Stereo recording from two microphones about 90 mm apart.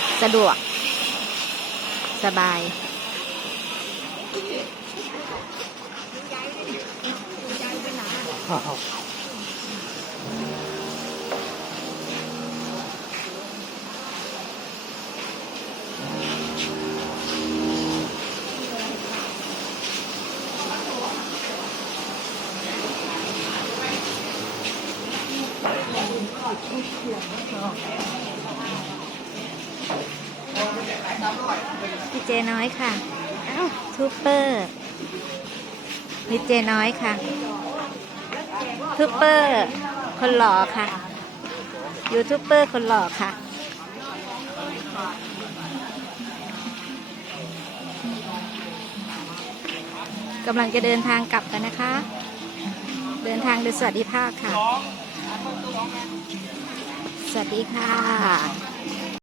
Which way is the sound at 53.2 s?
25° right (ahead or behind).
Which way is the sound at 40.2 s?
5° right (ahead or behind).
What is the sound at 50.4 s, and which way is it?
Speech, 25° right (ahead or behind).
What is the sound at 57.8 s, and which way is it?
Speech, 55° right (ahead or behind).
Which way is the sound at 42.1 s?
Centre (ahead or behind).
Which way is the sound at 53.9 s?
40° right (ahead or behind).